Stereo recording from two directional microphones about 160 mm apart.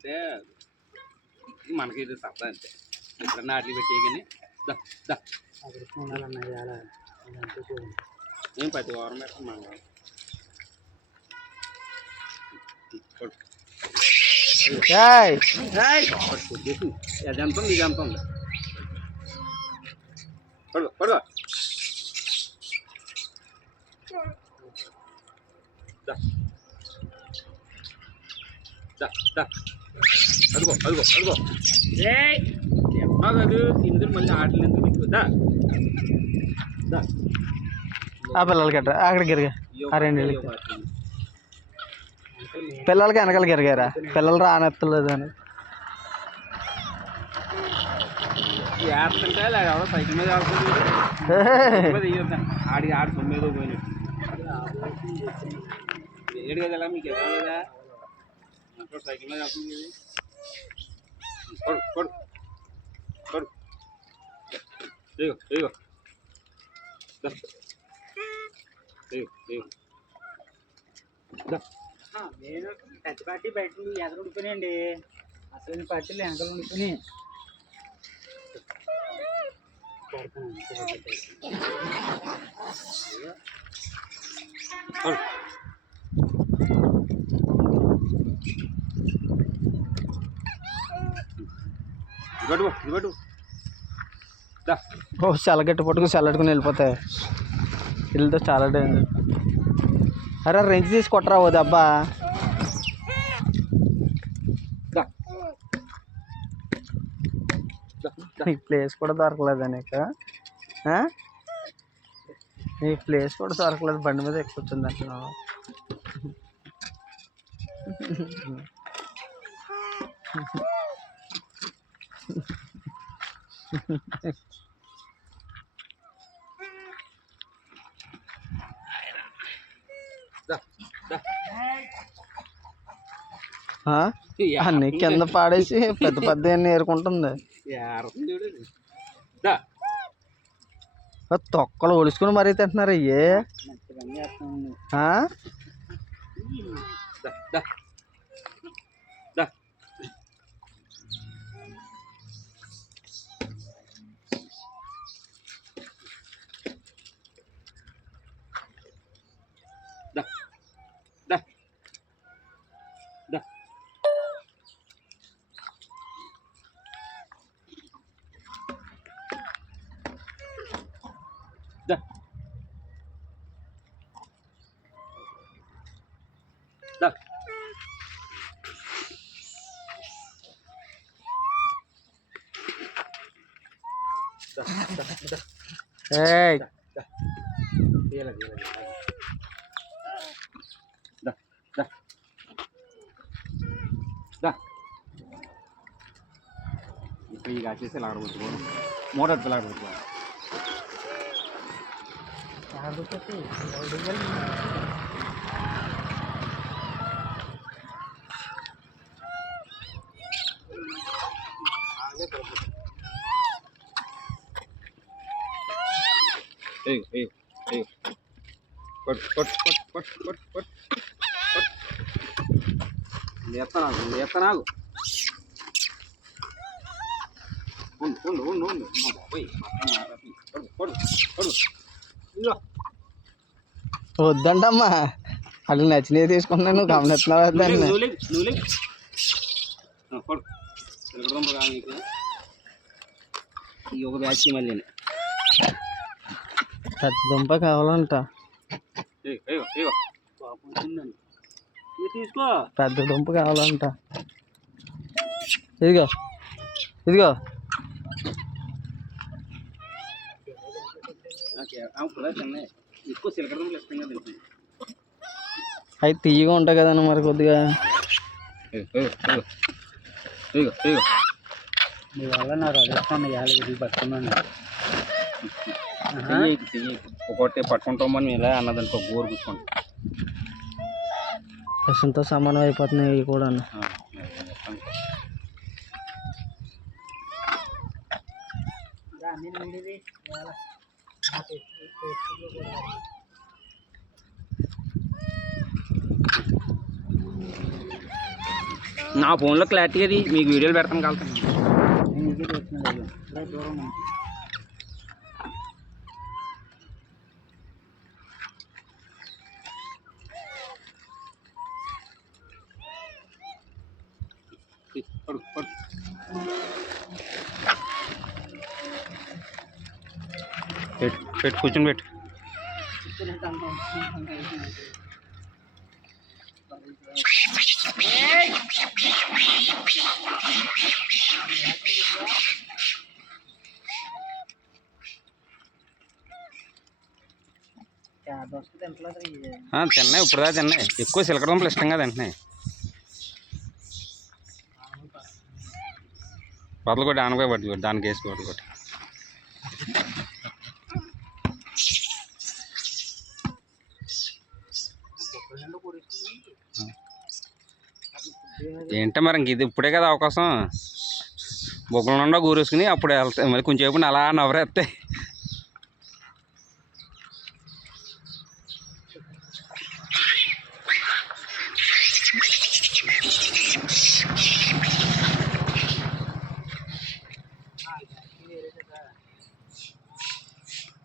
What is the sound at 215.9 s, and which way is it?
Wail, 65° right (ahead or behind).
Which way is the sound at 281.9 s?
90° left.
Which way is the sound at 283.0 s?
85° left.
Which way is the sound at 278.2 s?
10° right (ahead or behind).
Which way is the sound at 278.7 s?
15° left (ahead or behind).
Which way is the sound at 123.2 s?
90° right.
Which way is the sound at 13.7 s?
90° right.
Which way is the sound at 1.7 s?
5° right (ahead or behind).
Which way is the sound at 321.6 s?
Centre (ahead or behind).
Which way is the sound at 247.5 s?
55° left (ahead or behind).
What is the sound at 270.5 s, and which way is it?
Speech, 15° left (ahead or behind).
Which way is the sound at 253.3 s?
50° left (ahead or behind).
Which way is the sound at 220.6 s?
35° right (ahead or behind).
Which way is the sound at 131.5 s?
35° right (ahead or behind).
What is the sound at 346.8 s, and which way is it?
A man's voice, centre (ahead or behind).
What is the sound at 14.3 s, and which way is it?
Wild animals, 40° right (ahead or behind).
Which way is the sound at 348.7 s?
20° right (ahead or behind).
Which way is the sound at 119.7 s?
20° right (ahead or behind).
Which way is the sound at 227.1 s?
15° right (ahead or behind).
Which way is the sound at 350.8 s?
5° right (ahead or behind).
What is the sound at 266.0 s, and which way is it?
Speech, 45° left (ahead or behind).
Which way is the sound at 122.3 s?
Centre (ahead or behind).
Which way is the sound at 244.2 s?
25° right (ahead or behind).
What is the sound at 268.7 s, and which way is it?
Speech, 10° left (ahead or behind).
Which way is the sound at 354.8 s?
20° right (ahead or behind).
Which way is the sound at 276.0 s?
25° left (ahead or behind).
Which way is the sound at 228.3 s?
15° right (ahead or behind).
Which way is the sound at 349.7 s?
40° right (ahead or behind).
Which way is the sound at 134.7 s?
45° left (ahead or behind).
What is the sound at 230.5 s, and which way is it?
Speech, 90° right.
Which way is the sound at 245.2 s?
5° left (ahead or behind).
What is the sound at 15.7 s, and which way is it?
Speech, 15° right (ahead or behind).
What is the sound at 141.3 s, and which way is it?
Speech, 30° left (ahead or behind).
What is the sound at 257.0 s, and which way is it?
Speech, 50° left (ahead or behind).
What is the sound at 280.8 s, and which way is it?
Music, 35° left (ahead or behind).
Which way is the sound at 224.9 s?
15° right (ahead or behind).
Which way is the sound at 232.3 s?
25° right (ahead or behind).